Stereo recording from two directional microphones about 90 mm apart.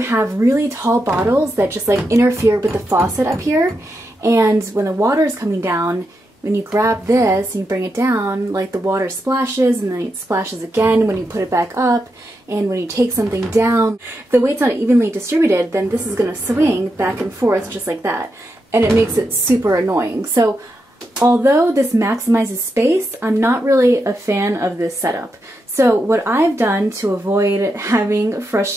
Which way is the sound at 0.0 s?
30° right (ahead or behind).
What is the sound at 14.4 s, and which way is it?
A woman's voice, 25° right (ahead or behind).